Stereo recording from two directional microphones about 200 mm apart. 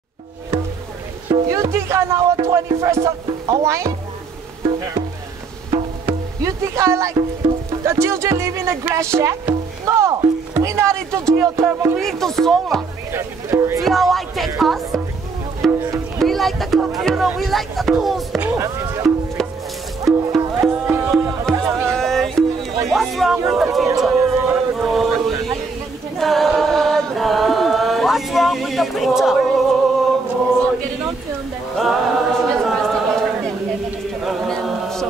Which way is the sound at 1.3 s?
15° right (ahead or behind).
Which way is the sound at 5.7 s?
15° right (ahead or behind).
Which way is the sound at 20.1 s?
5° right (ahead or behind).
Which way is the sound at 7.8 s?
15° right (ahead or behind).